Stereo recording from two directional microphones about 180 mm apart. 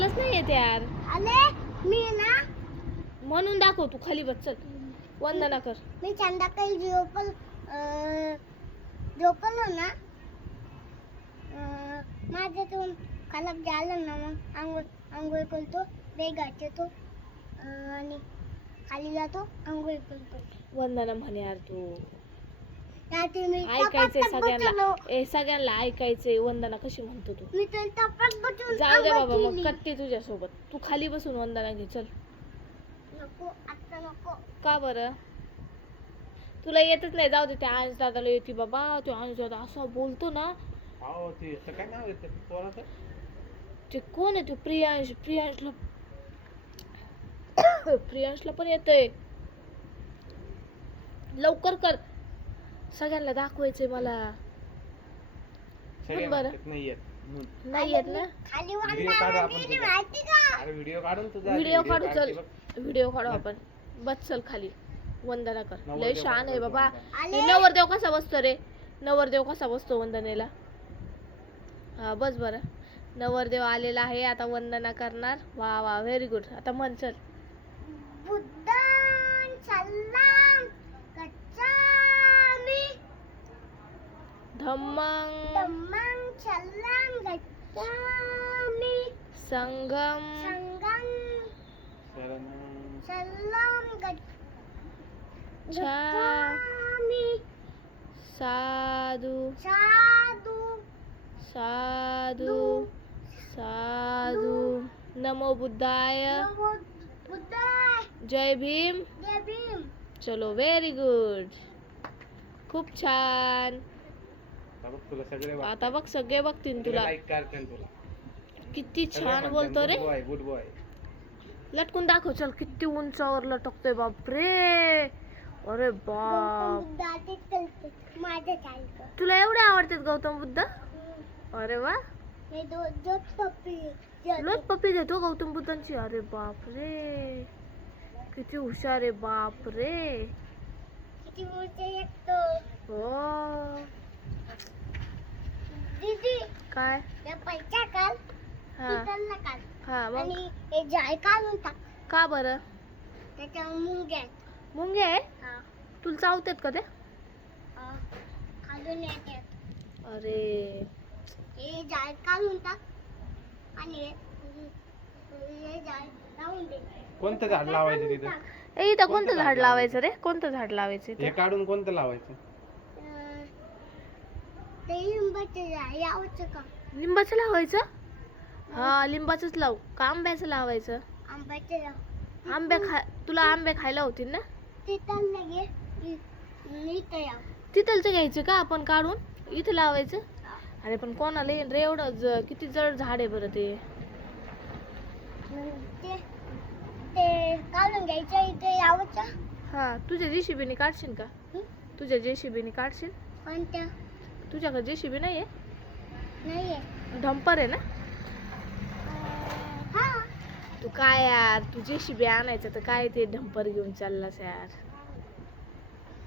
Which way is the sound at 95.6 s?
30° left (ahead or behind).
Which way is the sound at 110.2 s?
30° left (ahead or behind).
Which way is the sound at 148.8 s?
15° left (ahead or behind).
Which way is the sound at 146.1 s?
5° left (ahead or behind).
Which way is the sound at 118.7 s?
35° left (ahead or behind).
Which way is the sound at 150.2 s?
5° left (ahead or behind).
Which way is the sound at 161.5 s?
5° left (ahead or behind).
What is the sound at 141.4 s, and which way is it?
Child singing, 35° right (ahead or behind).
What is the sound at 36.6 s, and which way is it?
Speech, 35° left (ahead or behind).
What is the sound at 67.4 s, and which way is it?
Speech, 25° left (ahead or behind).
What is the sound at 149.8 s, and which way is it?
A woman's voice, 15° left (ahead or behind).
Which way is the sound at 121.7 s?
40° left (ahead or behind).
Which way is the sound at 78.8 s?
45° right (ahead or behind).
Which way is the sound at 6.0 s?
15° left (ahead or behind).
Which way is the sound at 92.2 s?
35° left (ahead or behind).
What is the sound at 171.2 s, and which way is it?
Speech, 40° left (ahead or behind).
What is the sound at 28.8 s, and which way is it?
Speech, 35° left (ahead or behind).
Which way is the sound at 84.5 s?
25° left (ahead or behind).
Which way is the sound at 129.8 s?
10° left (ahead or behind).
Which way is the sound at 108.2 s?
30° left (ahead or behind).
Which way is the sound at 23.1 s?
15° left (ahead or behind).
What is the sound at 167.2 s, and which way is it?
Speech, 40° left (ahead or behind).